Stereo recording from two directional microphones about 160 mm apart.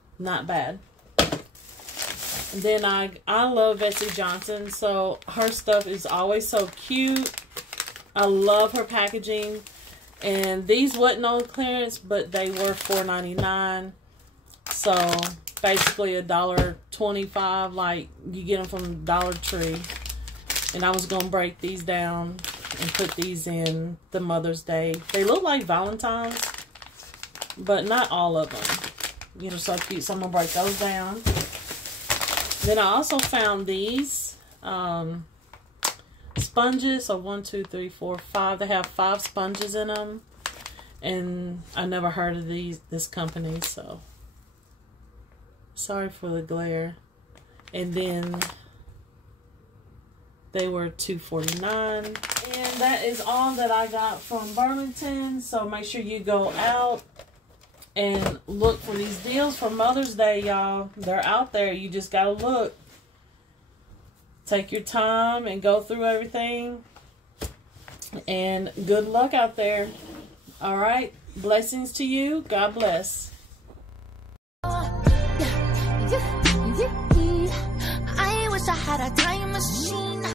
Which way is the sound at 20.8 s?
35° right (ahead or behind).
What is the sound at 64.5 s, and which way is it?
Speech, 35° right (ahead or behind).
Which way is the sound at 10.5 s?
35° right (ahead or behind).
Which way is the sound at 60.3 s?
35° right (ahead or behind).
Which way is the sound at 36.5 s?
30° right (ahead or behind).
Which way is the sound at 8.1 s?
45° right (ahead or behind).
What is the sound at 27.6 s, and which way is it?
Speech, 35° right (ahead or behind).